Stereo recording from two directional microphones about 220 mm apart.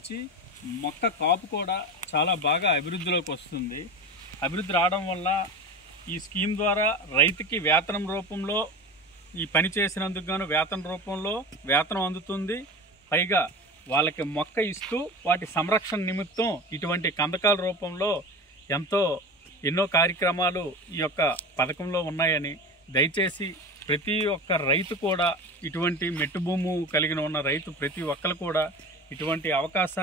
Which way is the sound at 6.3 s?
10° left (ahead or behind).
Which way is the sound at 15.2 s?
10° left (ahead or behind).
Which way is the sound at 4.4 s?
10° left (ahead or behind).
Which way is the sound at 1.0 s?
50° left (ahead or behind).